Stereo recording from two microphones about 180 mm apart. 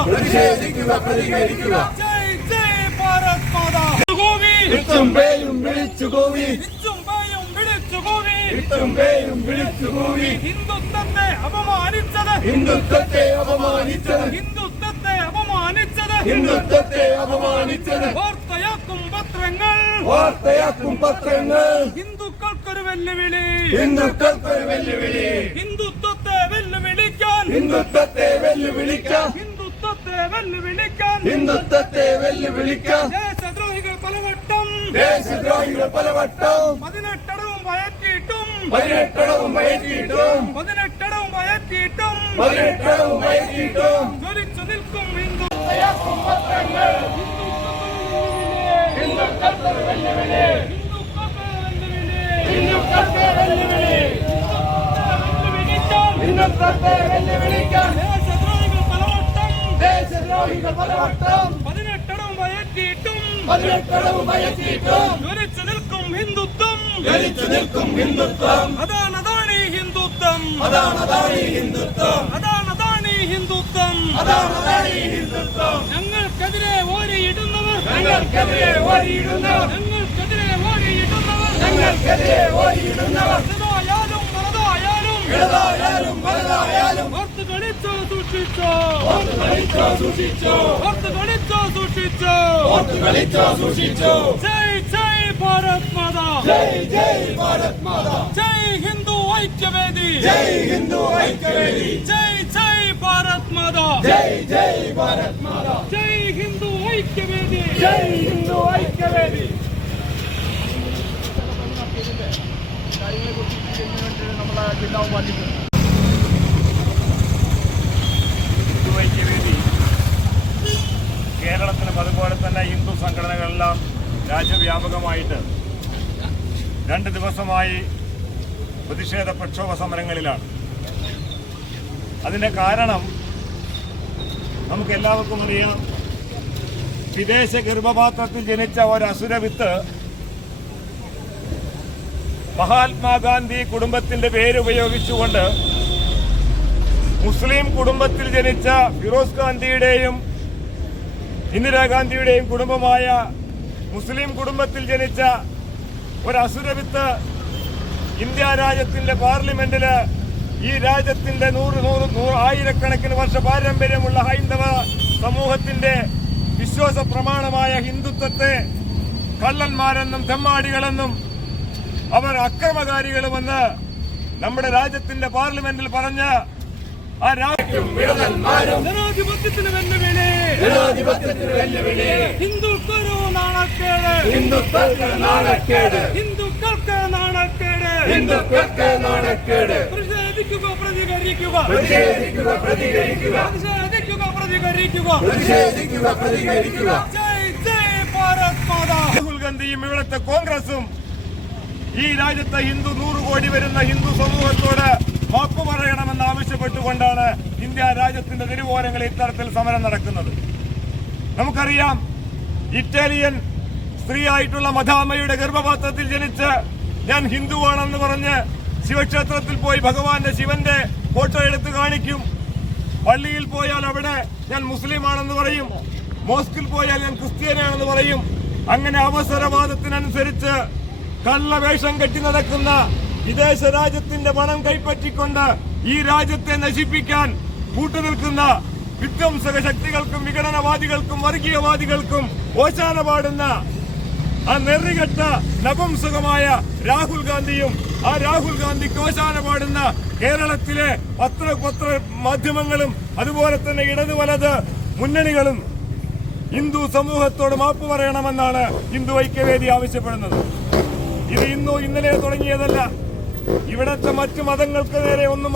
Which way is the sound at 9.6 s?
10° right (ahead or behind).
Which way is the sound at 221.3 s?
5° left (ahead or behind).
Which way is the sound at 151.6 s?
5° left (ahead or behind).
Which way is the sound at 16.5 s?
5° right (ahead or behind).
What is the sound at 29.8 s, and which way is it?
Vehicle, 15° left (ahead or behind).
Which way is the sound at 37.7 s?
20° left (ahead or behind).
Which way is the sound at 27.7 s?
10° right (ahead or behind).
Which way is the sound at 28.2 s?
10° right (ahead or behind).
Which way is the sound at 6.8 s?
25° left (ahead or behind).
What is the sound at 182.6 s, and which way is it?
Speech, 30° left (ahead or behind).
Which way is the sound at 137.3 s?
55° right (ahead or behind).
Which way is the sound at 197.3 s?
25° left (ahead or behind).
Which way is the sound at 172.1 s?
5° left (ahead or behind).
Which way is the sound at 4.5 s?
20° left (ahead or behind).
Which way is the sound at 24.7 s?
Centre (ahead or behind).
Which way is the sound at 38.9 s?
10° right (ahead or behind).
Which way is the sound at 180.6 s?
Centre (ahead or behind).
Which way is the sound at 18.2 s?
25° left (ahead or behind).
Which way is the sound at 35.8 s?
15° right (ahead or behind).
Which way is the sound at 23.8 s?
Centre (ahead or behind).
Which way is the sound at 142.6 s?
5° left (ahead or behind).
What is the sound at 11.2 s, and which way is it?
Speech, 20° left (ahead or behind).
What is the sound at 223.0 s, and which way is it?
Speech, 5° left (ahead or behind).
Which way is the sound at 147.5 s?
5° left (ahead or behind).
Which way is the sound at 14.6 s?
20° left (ahead or behind).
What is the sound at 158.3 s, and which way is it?
Speech, 5° left (ahead or behind).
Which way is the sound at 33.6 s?
60° left (ahead or behind).